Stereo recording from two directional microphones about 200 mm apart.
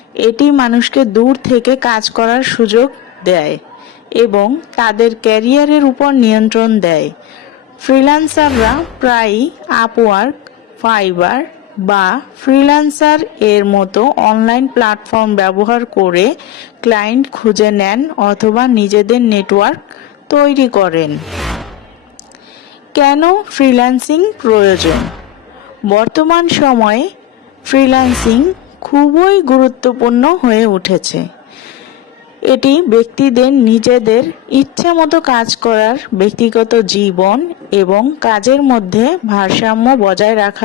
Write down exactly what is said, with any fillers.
এটি মানুষকে দূর থেকে কাজ করার সুযোগ দেয় এবং তাদের ক্যারিয়ারের উপর নিয়ন্ত্রণ দেয়। ফ্রিল্যান্সাররা প্রায়ই আপওয়ার্ক, ফাইবার বা ফ্রিল্যান্সার এর মতো অনলাইন প্ল্যাটফর্ম ব্যবহার করে ক্লায়েন্ট খুঁজে নেন অথবা নিজেদের নেটওয়ার্ক তৈরি করেন। কেন ফ্রিল্যান্সিং প্রয়োজন? বর্তমান সময়ে ফ্রিল্যান্সিং খুবই গুরুত্বপূর্ণ হয়ে উঠেছে। এটি ব্যক্তিদের নিজেদের ইচ্ছা মতো কাজ করার, ব্যক্তিগত জীবন এবং কাজের মধ্যে ভারসাম্য বজায় রাখার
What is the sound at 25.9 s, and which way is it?
A woman's voice, 50° left (ahead or behind).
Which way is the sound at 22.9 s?
55° left (ahead or behind).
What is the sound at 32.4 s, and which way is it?
A woman's voice, 55° left (ahead or behind).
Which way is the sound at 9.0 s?
55° left (ahead or behind).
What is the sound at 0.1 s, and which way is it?
Speech, 55° left (ahead or behind).